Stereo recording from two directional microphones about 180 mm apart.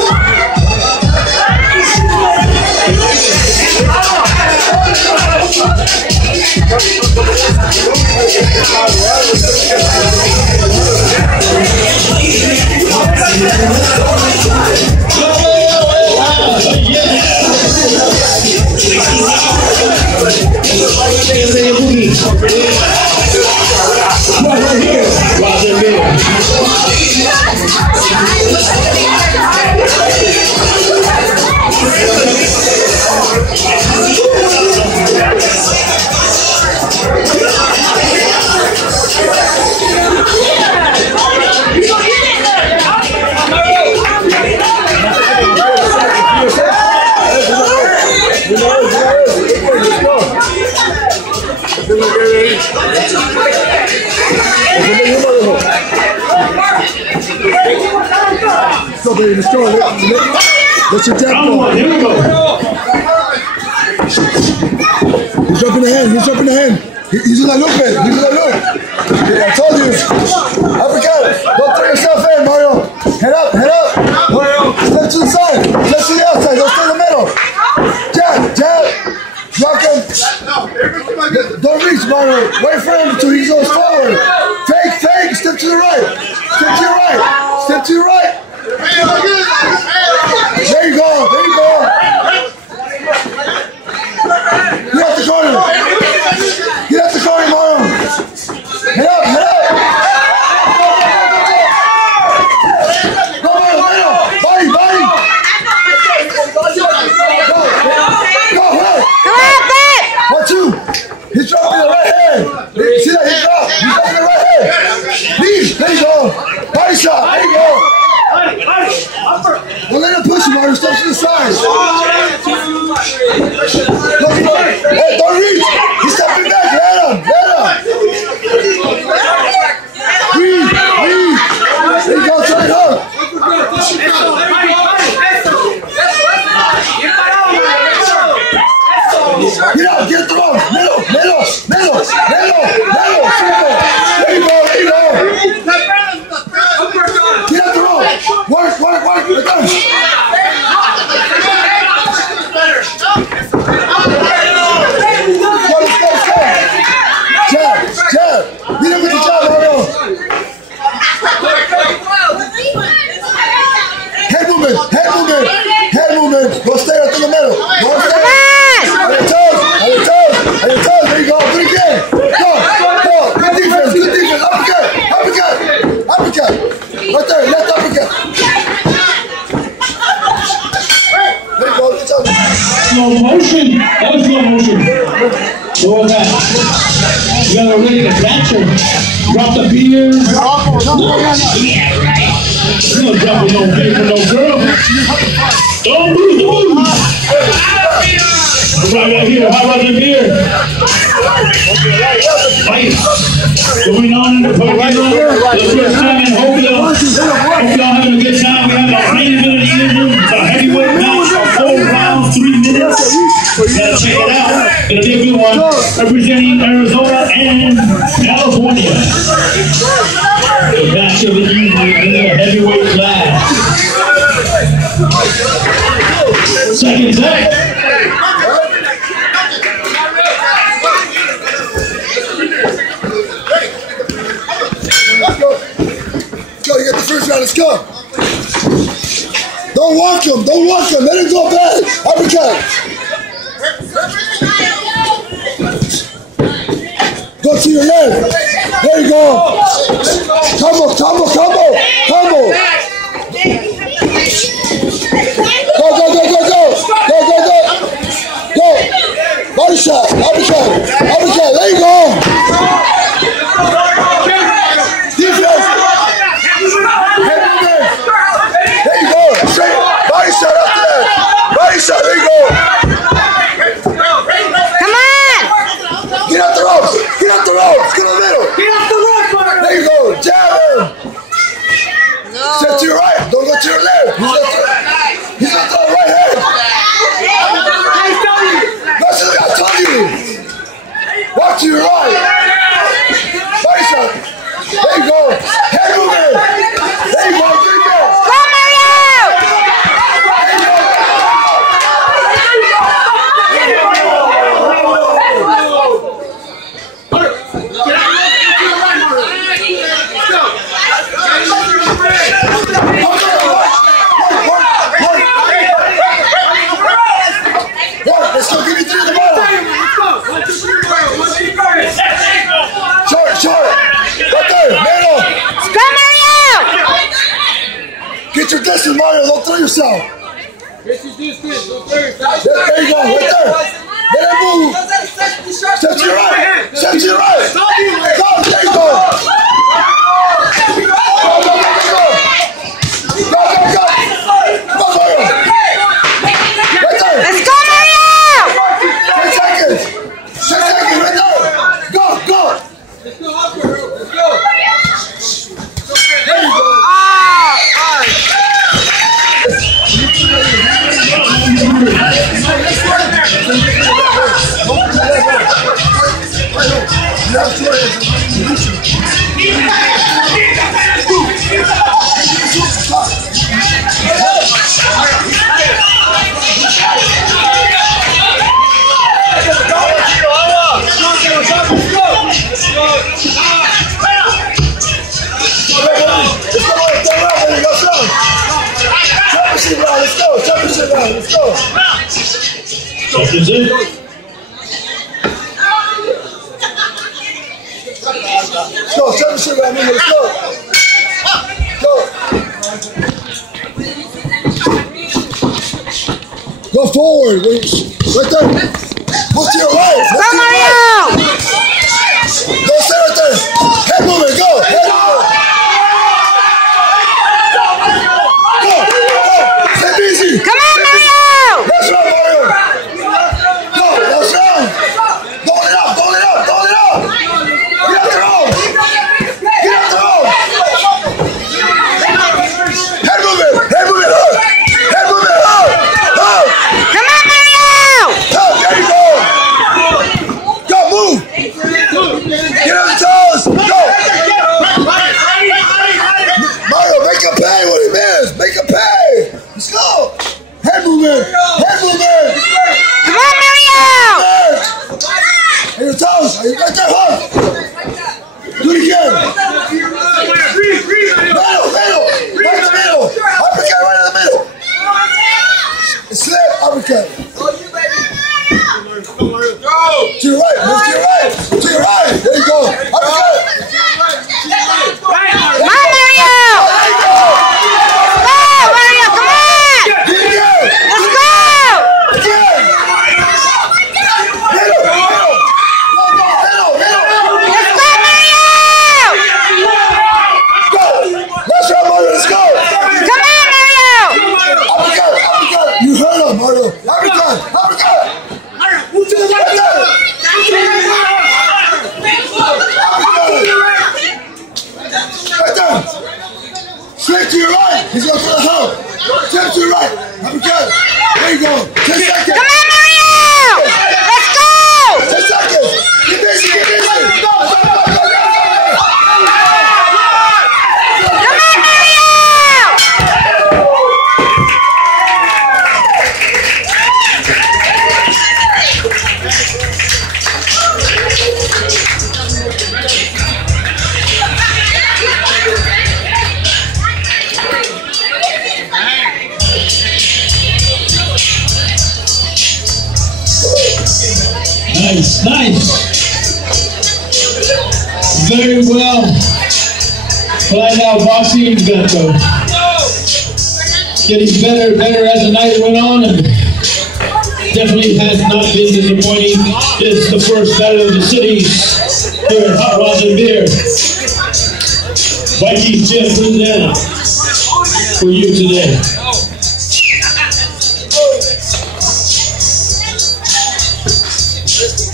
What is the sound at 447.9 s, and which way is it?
Music, 55° left (ahead or behind).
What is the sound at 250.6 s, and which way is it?
A man's voice, 35° left (ahead or behind).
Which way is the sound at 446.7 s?
45° left (ahead or behind).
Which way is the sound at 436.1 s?
15° left (ahead or behind).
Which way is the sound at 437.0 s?
5° right (ahead or behind).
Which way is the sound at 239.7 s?
45° left (ahead or behind).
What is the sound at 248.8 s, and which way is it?
A man's voice, 40° left (ahead or behind).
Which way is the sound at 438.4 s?
10° left (ahead or behind).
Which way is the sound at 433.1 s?
20° left (ahead or behind).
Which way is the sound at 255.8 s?
30° left (ahead or behind).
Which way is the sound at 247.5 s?
40° left (ahead or behind).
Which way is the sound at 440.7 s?
15° left (ahead or behind).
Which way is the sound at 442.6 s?
10° left (ahead or behind).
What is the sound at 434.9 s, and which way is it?
Screaming, 15° left (ahead or behind).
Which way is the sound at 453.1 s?
Centre (ahead or behind).